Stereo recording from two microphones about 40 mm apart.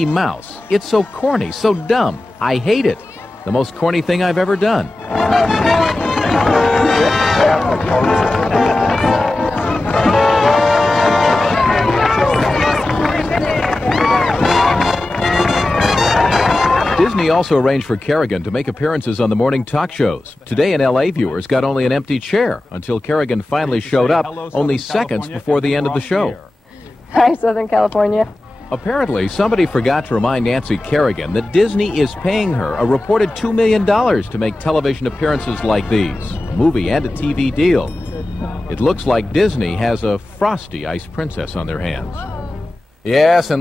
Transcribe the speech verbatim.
Mouse. It's so corny, so dumb. I hate it. The most corny thing I've ever done. Disney also arranged for Kerrigan to make appearances on the morning talk shows. Today in L A, viewers got only an empty chair until Kerrigan finally showed up only seconds before the end of the show. Hi, Southern California. Apparently, somebody forgot to remind Nancy Kerrigan that Disney is paying her a reported two million dollars to make television appearances like these, a movie and a T V deal. It looks like Disney has a frosty ice princess on their hands. Yes, and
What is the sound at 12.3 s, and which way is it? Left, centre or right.
Run, centre.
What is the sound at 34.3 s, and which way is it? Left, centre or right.
Speech, centre.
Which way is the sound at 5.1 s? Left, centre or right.
Centre.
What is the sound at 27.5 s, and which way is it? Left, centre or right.
Speech, centre.